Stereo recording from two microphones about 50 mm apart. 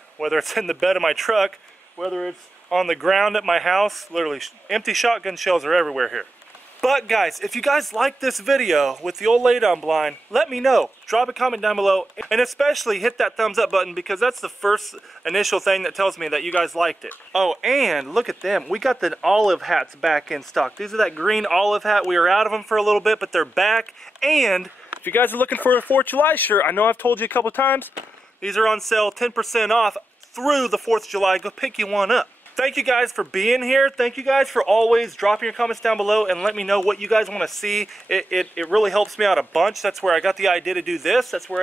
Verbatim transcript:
whether it's in the bed of my truck, whether it's on the ground at my house. Literally, empty shotgun shells are everywhere here. But guys, if you guys like this video with the old lay-down blind, let me know. Drop a comment down below, and especially hit that thumbs up button, because that's the first initial thing that tells me that you guys liked it. Oh, and look at them. We got the olive hats back in stock. These are that green olive hat. We were out of them for a little bit, but they're back. And if you guys are looking for a fourth of July shirt, I know I've told you a couple times, these are on sale ten percent off through the fourth of July. Go pick you one up. Thank you guys for being here. Thank you guys for always dropping your comments down below and let me know what you guys want to see. It, it, it really helps me out a bunch. That's where I got the idea to do this. That's where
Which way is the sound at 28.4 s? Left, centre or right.
Centre.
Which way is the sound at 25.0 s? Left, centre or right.
Left.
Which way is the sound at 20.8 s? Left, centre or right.
Centre.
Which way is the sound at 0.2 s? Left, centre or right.
Centre.